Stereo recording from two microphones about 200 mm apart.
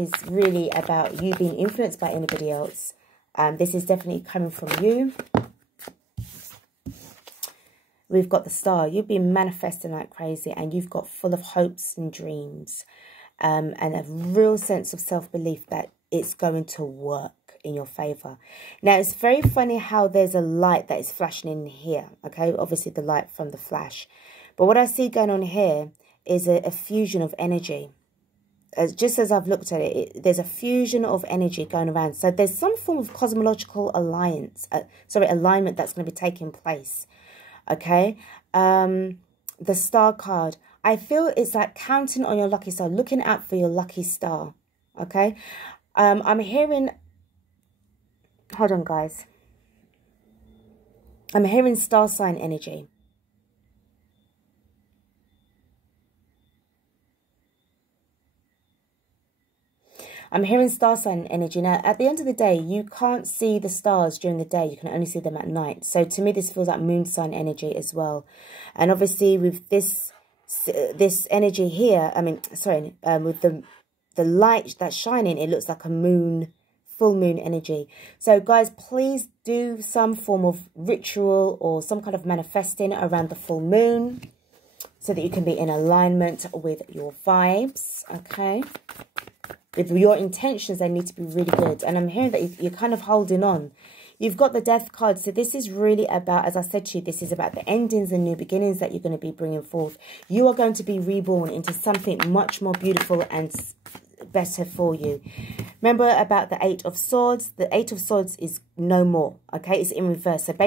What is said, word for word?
is really about you being influenced by anybody else. Um, this is definitely coming from you. We've got the Star. You've been manifesting like crazy, and you've got full of hopes and dreams, um, and a real sense of self-belief that it's going to work in your favor. Now, it's very funny how there's a light that is flashing in here. Okay, obviously the light from the flash. But what I see going on here is a, a fusion of energy. As, just as I've looked at it, it, there's a fusion of energy going around. So there's some form of cosmological alliance, uh, sorry, alignment that's going to be taking place. Okay, um, the Star card. I feel it's like counting on your lucky star, looking out for your lucky star. Okay, um, I'm hearing, hold on guys, I'm hearing star sign energy. I'm hearing star sign energy. Now, at the end of the day, you can't see the stars during the day. You can only see them at night. So to me, this feels like moon sign energy as well. And obviously with this this energy here, I mean, sorry, um, with the, the light that's shining, it looks like a moon, full moon energy. So guys, please do some form of ritual or some kind of manifesting around the full moon so that you can be in alignment with your vibes, okay? With your intentions, they need to be really good. And I'm hearing that you're kind of holding on. You've got the Death card. So this is really about, as I said to you, this is about the endings and new beginnings that you're going to be bringing forth. You are going to be reborn into something much more beautiful and better for you. Remember about the Eight of Swords. The Eight of Swords is no more. Okay, it's in reverse. So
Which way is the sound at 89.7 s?
30° left (ahead or behind).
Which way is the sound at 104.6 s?
25° left (ahead or behind).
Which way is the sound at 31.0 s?
40° left (ahead or behind).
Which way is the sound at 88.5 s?
25° left (ahead or behind).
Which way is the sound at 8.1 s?
30° left (ahead or behind).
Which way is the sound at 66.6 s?
30° left (ahead or behind).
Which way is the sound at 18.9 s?
25° left (ahead or behind).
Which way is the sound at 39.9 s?
40° left (ahead or behind).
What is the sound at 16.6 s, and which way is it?
Speech, 25° left (ahead or behind).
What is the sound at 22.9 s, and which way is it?
A woman's voice, 45° left (ahead or behind).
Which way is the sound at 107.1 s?
25° left (ahead or behind).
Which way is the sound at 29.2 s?
45° left (ahead or behind).